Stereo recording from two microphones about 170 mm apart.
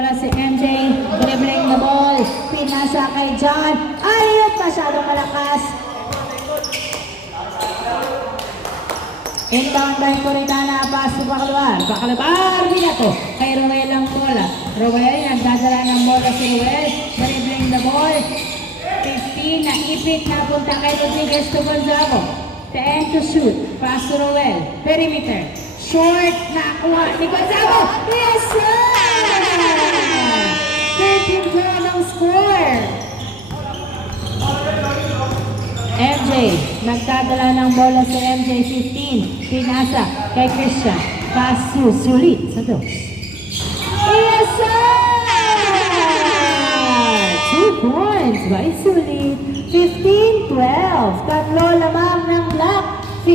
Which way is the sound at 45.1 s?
Centre (ahead or behind).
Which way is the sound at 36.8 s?
10° right (ahead or behind).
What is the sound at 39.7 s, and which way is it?
A woman's voice, 10° right (ahead or behind).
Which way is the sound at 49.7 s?
15° left (ahead or behind).